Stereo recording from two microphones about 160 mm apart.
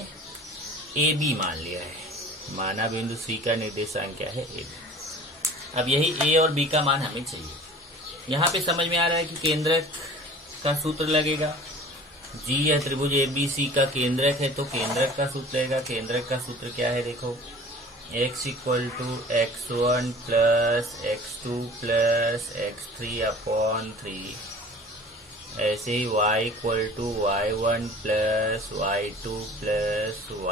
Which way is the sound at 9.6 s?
20° right (ahead or behind).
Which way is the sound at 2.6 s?
45° right (ahead or behind).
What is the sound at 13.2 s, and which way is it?
Speech, 45° right (ahead or behind).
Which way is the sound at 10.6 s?
40° right (ahead or behind).